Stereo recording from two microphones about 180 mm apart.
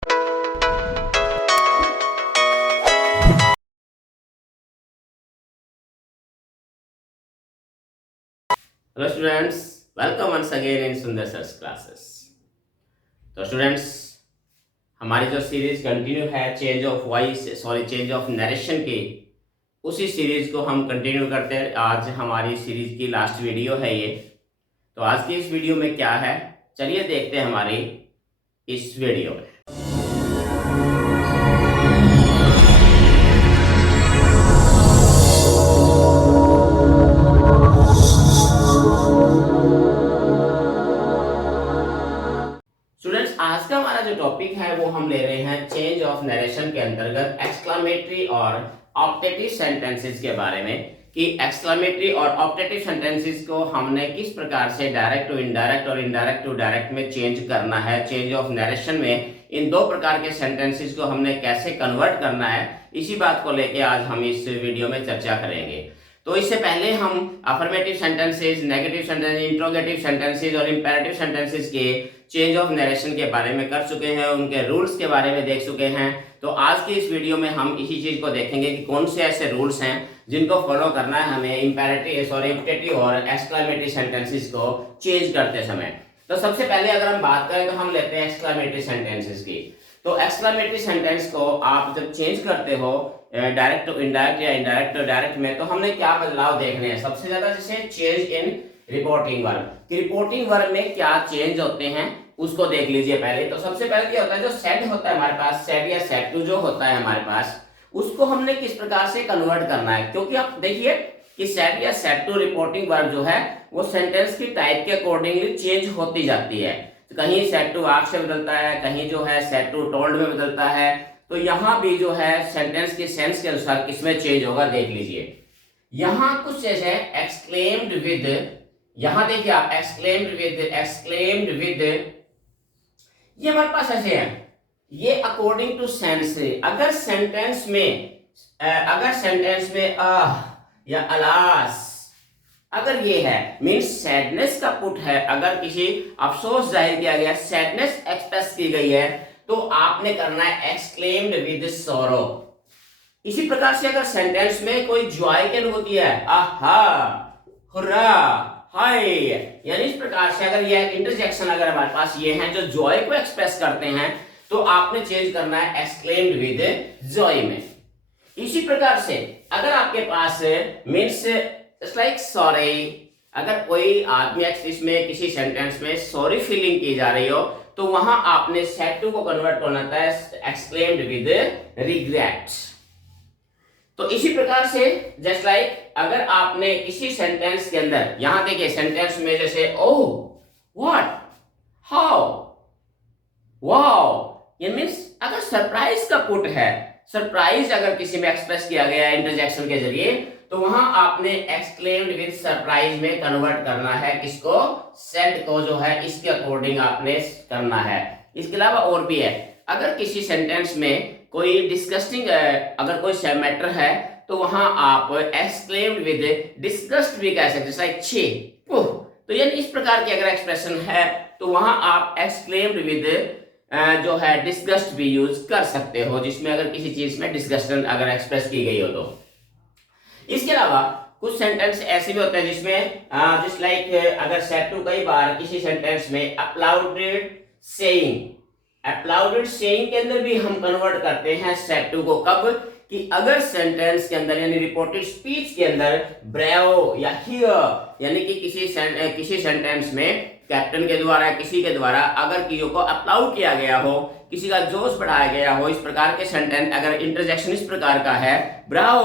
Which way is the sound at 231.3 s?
Centre (ahead or behind).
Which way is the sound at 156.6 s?
15° right (ahead or behind).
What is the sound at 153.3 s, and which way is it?
A woman's voice, 15° right (ahead or behind).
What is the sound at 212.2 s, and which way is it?
Speech, centre (ahead or behind).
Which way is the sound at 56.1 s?
10° right (ahead or behind).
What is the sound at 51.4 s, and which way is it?
Speech, 5° right (ahead or behind).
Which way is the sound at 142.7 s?
15° right (ahead or behind).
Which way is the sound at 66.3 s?
Centre (ahead or behind).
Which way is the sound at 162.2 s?
5° right (ahead or behind).